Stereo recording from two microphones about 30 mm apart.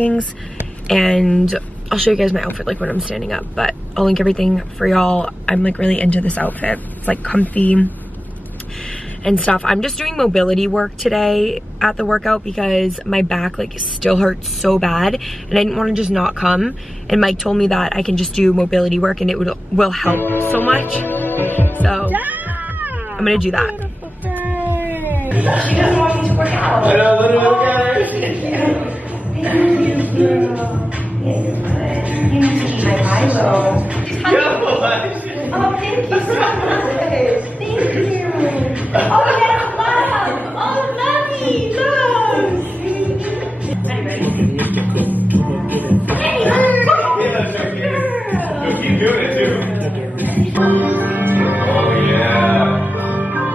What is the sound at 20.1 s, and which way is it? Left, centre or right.
Speech, left.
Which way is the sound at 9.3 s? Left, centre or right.
Left.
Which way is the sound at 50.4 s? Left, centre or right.
Right.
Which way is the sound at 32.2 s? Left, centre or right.
Right.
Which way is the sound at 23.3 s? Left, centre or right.
Centre.